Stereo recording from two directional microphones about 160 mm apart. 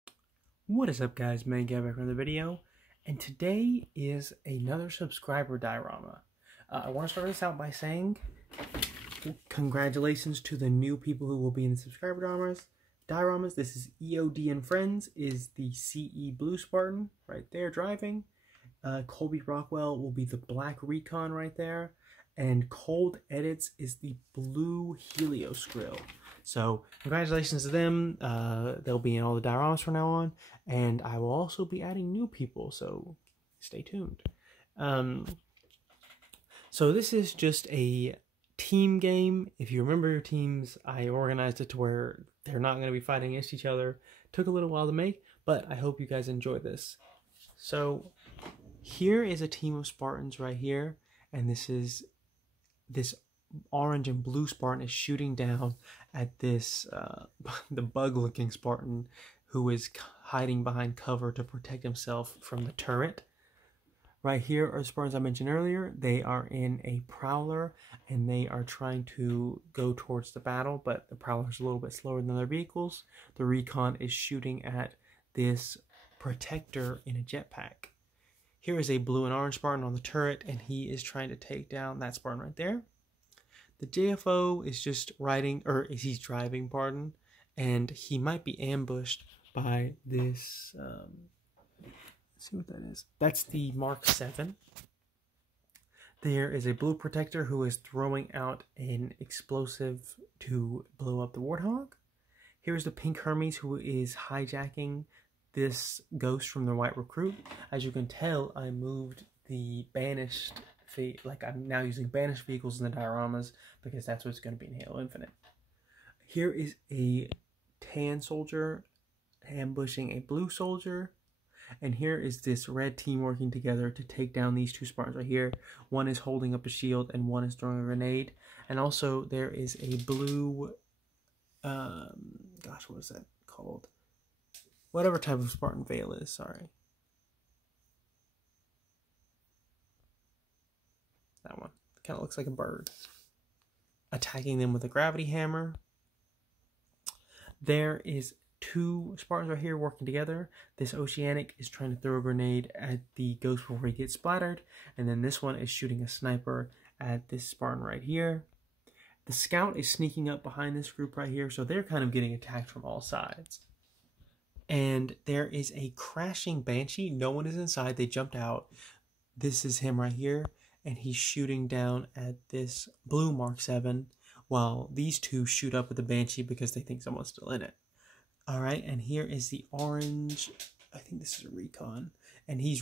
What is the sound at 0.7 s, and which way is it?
Speech, 5° right (ahead or behind).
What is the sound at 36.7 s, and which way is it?
Speech, 40° right (ahead or behind).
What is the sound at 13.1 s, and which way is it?
Speech, 20° right (ahead or behind).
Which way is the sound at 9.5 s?
10° right (ahead or behind).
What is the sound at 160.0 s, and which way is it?
Speech, 10° right (ahead or behind).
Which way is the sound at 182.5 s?
5° left (ahead or behind).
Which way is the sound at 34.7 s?
5° right (ahead or behind).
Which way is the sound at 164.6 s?
Centre (ahead or behind).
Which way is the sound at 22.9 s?
15° right (ahead or behind).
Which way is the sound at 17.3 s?
5° right (ahead or behind).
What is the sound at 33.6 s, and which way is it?
Speech, 10° left (ahead or behind).